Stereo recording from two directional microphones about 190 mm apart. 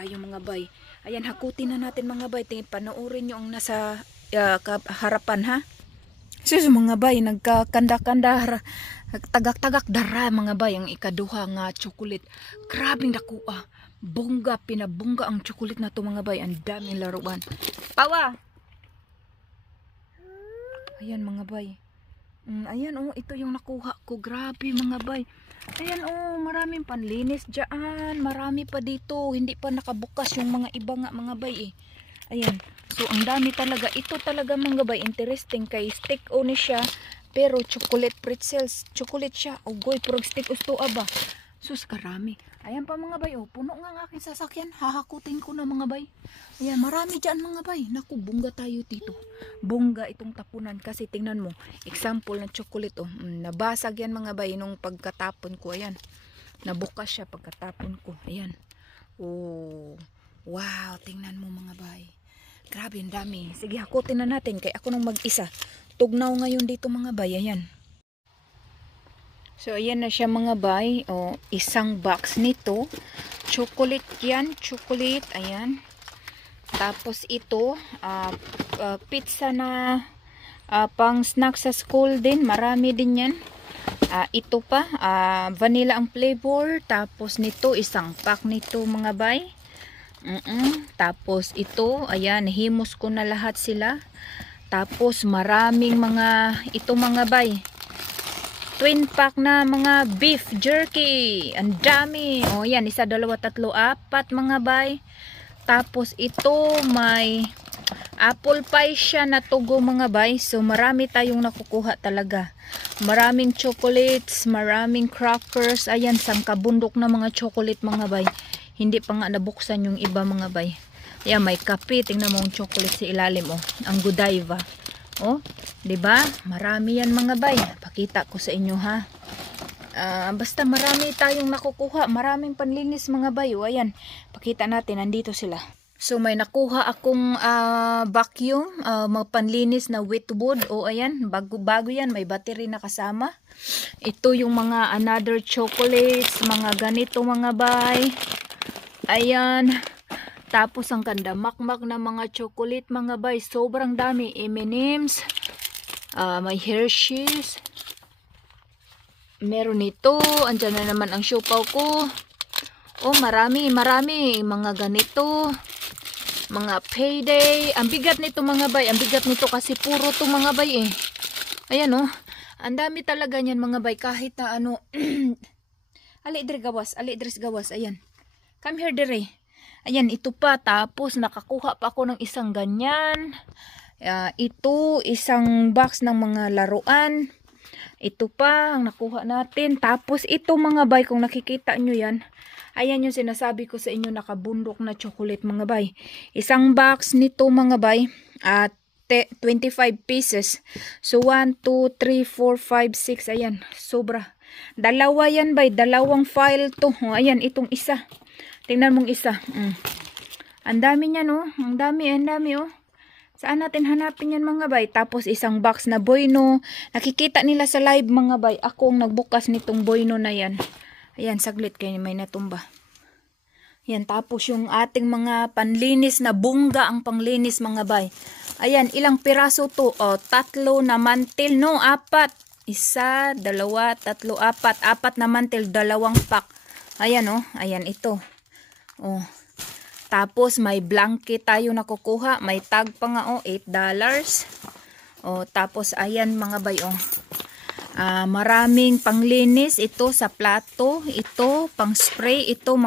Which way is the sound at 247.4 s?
20° left (ahead or behind).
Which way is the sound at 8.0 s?
20° right (ahead or behind).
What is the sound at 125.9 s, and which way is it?
Speech, 5° right (ahead or behind).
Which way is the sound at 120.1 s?
5° left (ahead or behind).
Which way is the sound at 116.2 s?
15° left (ahead or behind).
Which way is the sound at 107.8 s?
5° right (ahead or behind).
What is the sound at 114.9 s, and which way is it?
Speech, 5° left (ahead or behind).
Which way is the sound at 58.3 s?
25° right (ahead or behind).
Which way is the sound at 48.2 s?
35° left (ahead or behind).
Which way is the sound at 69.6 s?
5° right (ahead or behind).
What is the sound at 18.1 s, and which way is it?
Speech, 30° right (ahead or behind).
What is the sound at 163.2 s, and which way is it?
Speech, 5° right (ahead or behind).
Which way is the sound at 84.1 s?
5° right (ahead or behind).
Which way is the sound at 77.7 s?
Centre (ahead or behind).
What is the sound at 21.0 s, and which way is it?
A woman's voice, 25° right (ahead or behind).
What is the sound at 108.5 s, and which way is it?
Speech, centre (ahead or behind).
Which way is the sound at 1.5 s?
5° left (ahead or behind).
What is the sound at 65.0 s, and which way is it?
Speech, 30° right (ahead or behind).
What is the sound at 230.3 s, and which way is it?
Speech, 5° left (ahead or behind).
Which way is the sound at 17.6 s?
40° right (ahead or behind).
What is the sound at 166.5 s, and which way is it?
Speech, 5° right (ahead or behind).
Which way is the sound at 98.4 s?
10° right (ahead or behind).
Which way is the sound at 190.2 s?
30° right (ahead or behind).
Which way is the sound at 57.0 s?
20° right (ahead or behind).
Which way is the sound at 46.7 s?
50° left (ahead or behind).